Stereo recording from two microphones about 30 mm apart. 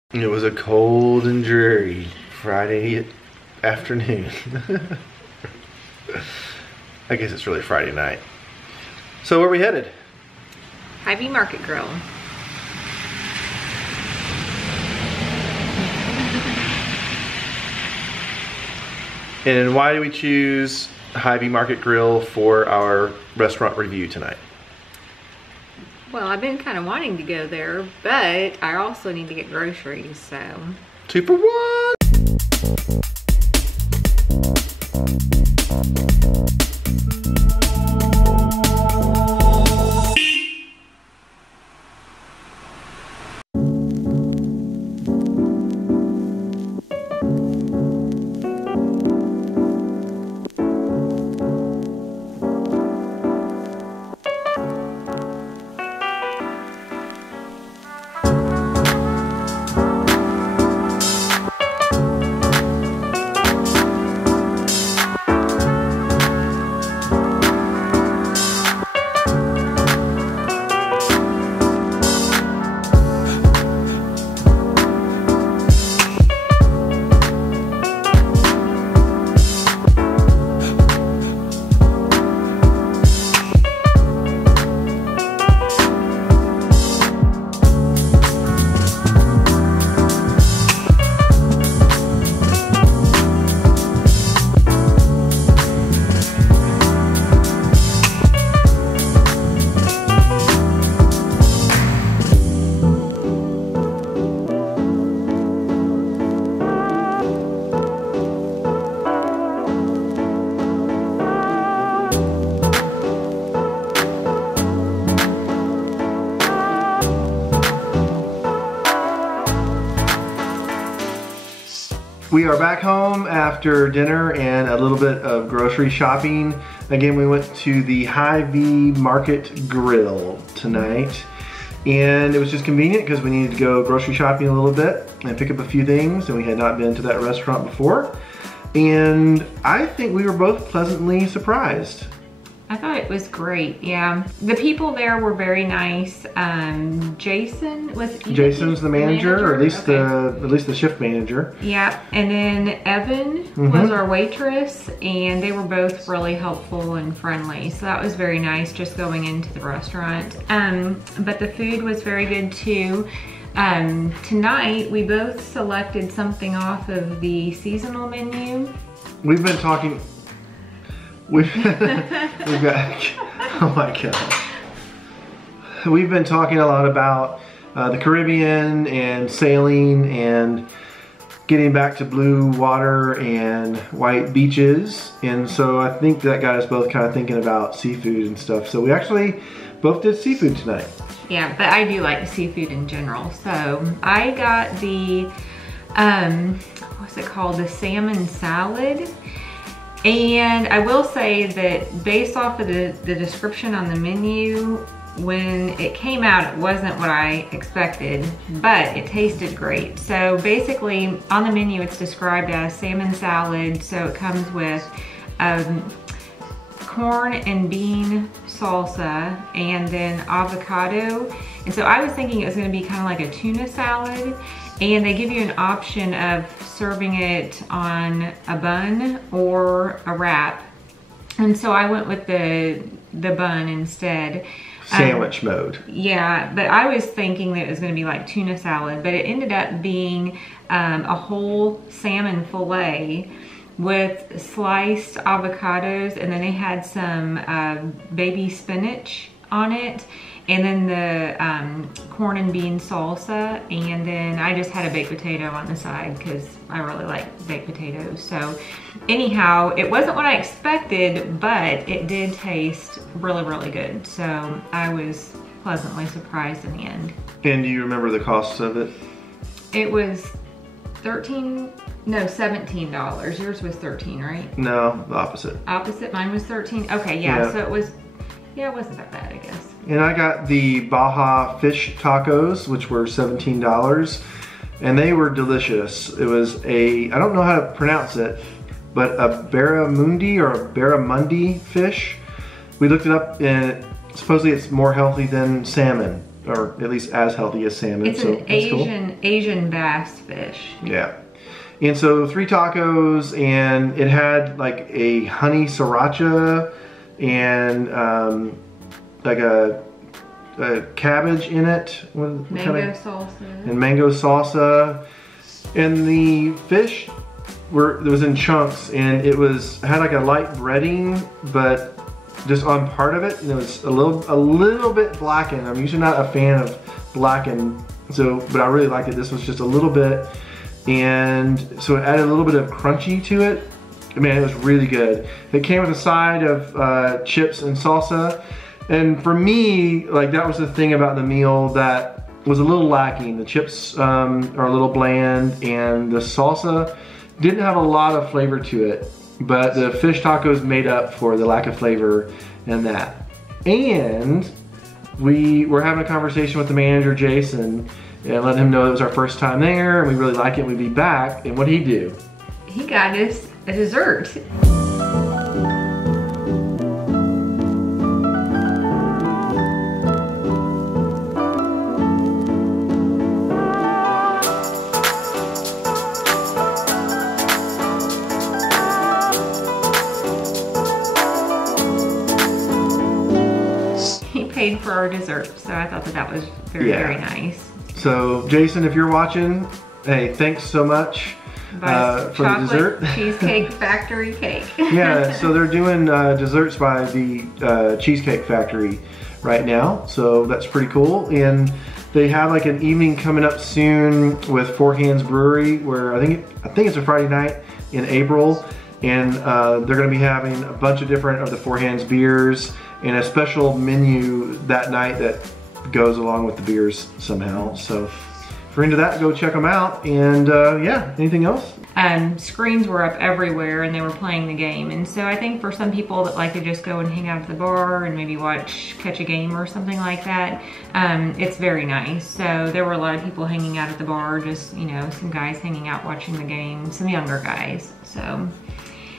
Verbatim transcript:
It was a cold and dreary Friday afternoon. I guess it's really Friday night. So where are we headed? Hy-Vee Market Grill. And why do we choose Hy-Vee Market Grill for our restaurant review tonight? Well, I've been kind of wanting to go there, but I also need to get groceries, so. Two for one! We are back home after dinner and a little bit of grocery shopping. Again, we went to the Hy-Vee Market Grill tonight. And it was just convenient because we needed to go grocery shopping a little bit and pick up a few things, and we had not been to that restaurant before. And I think we were both pleasantly surprised. I thought it was great, yeah. The people there were very nice. Um, Jason was Jason's the manager, the manager, or at least okay. the at least the shift manager. Yeah, and then Evan mm-hmm. was our waitress, and they were both really helpful and friendly. So that was very nice just going into the restaurant. Um, but the food was very good too. Um, tonight we both selected something off of the seasonal menu. We've been talking. We've, we've got, oh my gosh. We've been talking a lot about uh, the Caribbean and sailing and getting back to blue water and white beaches. And so I think that got us both kind of thinking about seafood and stuff. So we actually both did seafood tonight. Yeah, but I do like seafood in general. So I got the, um, what's it called? The salmon salad. And I will say that based off of the, the description on the menu, when it came out, it wasn't what I expected, but it tasted great. So basically on the menu, it's described as salmon salad. So it comes with um, corn and bean salsa and then avocado. And so I was thinking it was gonna be kind of like a tuna salad. And they give you an option of serving it on a bun or a wrap. And so I went with the the bun instead. Sandwich um, mode. Yeah, but I was thinking that it was going to be like tuna salad, but it ended up being um, a whole salmon fillet with sliced avocados, and then they had some uh, baby spinach on it, and then the um, corn and bean salsa, and then I just had a baked potato on the side because I really like baked potatoes. So anyhow, it wasn't what I expected, but it did taste really, really good. So I was pleasantly surprised in the end. And do you remember the cost of it? It was thirteen, no, seventeen dollars. Yours was thirteen, right? No, the opposite. Opposite, mine was thirteen. Okay, yeah, yeah. So it was, yeah, it wasn't that bad, I guess. And I got the Baja fish tacos, which were seventeen dollars, and they were delicious. It was a, I don't know how to pronounce it, but a barramundi or a barramundi fish. We looked it up, and supposedly it's more healthy than salmon, or at least as healthy as salmon. It's so an Asian cool. Asian bass fish. Yeah. And so three tacos, and it had like a honey sriracha and um, like a, a cabbage in it. What, what mango kind of, salsa. And mango salsa. And the fish were, it was in chunks, and it was had like a light breading, but just on part of it, and it was a little a little bit blackened. I'm usually not a fan of blackened, so but I really liked it. This was just a little bit, and so it added a little bit of crunchy to it. I mean, it was really good. It came with a side of uh, chips and salsa, and for me, like that was the thing about the meal that was a little lacking. The chips um, are a little bland, and the salsa didn't have a lot of flavor to it. But the fish tacos made up for the lack of flavor in that. And we were having a conversation with the manager, Jason, and let him know it was our first time there, and we really like it, and we'd be back. And what did he do? He got us a dessert. Paid for our dessert, so I thought that that was very, yeah. very nice. So, Jason, if you're watching, hey, thanks so much uh, for the dessert. Cheesecake Factory cake. Yeah, so they're doing uh, desserts by the uh, Cheesecake Factory right now, so that's pretty cool. And they have like an evening coming up soon with Four Hands Brewery, where I think it, I think it's a Friday night in April, and uh, they're going to be having a bunch of different of the Four Hands beers, and a special menu that night that goes along with the beers somehow. So if you're into that, go check them out. And uh, yeah, anything else? Um, screens were up everywhere, and they were playing the game. And so I think for some people that like to just go and hang out at the bar and maybe watch, catch a game or something like that, um, it's very nice. So there were a lot of people hanging out at the bar, just, you know, some guys hanging out watching the game, some younger guys. So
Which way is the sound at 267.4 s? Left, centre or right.
Centre.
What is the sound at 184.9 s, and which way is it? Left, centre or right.
Music, centre.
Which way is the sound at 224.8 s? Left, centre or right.
Centre.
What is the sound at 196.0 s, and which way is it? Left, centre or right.
Speech, centre.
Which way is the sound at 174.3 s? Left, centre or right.
Centre.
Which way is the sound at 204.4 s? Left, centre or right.
Centre.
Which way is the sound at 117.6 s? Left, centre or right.
Centre.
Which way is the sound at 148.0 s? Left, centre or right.
Centre.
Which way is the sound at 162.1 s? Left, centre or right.
Centre.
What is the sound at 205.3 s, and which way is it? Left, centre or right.
Speech, centre.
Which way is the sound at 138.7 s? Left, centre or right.
Centre.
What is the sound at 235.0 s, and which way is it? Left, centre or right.
Speech, centre.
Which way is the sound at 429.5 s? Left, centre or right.
Centre.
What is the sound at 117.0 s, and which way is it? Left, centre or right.
Music, right.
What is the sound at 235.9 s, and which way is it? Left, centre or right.
Speech, centre.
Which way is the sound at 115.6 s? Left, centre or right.
Centre.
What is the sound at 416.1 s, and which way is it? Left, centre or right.
Speech, centre.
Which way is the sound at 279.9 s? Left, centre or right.
Centre.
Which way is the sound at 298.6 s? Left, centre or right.
Centre.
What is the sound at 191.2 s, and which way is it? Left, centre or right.
Speech, centre.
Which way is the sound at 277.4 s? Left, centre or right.
Centre.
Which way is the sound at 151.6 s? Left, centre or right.
Centre.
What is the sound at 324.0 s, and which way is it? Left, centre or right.
Speech, centre.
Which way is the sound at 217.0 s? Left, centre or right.
Centre.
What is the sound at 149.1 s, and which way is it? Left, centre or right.
Speech, centre.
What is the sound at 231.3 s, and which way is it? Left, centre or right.
Speech, centre.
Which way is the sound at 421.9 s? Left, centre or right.
Centre.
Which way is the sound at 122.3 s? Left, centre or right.
Centre.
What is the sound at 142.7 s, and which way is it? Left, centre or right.
A woman's voice, centre.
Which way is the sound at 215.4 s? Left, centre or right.
Centre.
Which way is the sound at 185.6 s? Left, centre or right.
Centre.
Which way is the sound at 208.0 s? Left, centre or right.
Centre.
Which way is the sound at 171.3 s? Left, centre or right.
Centre.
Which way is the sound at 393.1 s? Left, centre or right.
Centre.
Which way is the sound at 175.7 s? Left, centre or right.
Centre.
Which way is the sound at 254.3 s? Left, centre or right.
Centre.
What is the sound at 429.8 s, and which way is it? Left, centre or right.
A woman's voice, centre.